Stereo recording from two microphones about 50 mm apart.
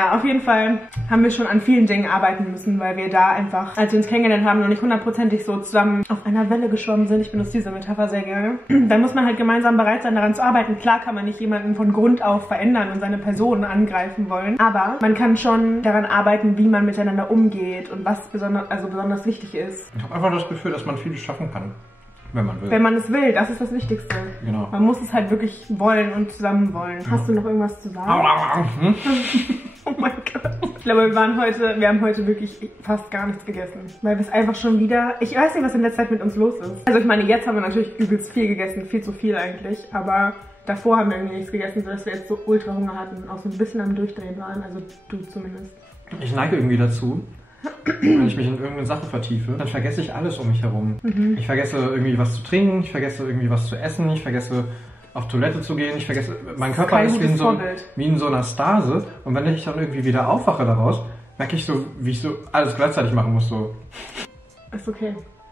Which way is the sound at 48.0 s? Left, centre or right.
Right.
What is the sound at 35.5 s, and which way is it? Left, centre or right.
Speech, left.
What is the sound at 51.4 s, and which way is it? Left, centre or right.
A man's voice, right.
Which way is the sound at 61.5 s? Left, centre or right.
Right.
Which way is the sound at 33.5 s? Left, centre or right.
Centre.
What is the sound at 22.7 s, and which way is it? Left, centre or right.
Speech, left.